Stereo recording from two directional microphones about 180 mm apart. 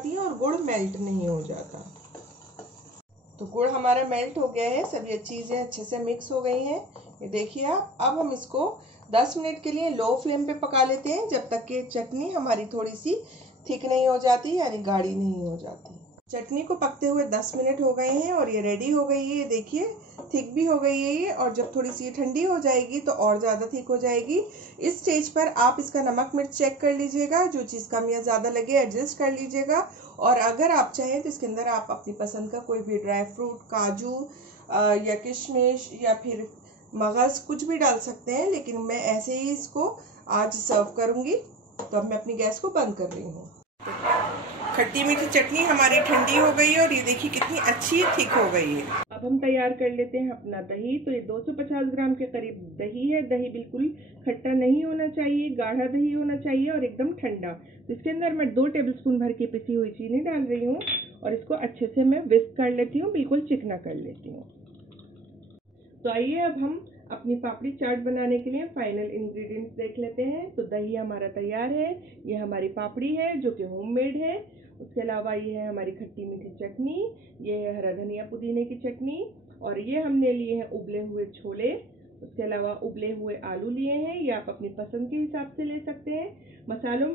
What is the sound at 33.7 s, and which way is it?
A woman's voice, 50° right (ahead or behind).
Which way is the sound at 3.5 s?
35° right (ahead or behind).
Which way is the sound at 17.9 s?
50° right (ahead or behind).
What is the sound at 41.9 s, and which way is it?
A woman's voice, 50° right (ahead or behind).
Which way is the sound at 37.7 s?
50° right (ahead or behind).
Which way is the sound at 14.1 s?
20° right (ahead or behind).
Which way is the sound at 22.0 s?
50° right (ahead or behind).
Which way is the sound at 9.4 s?
30° right (ahead or behind).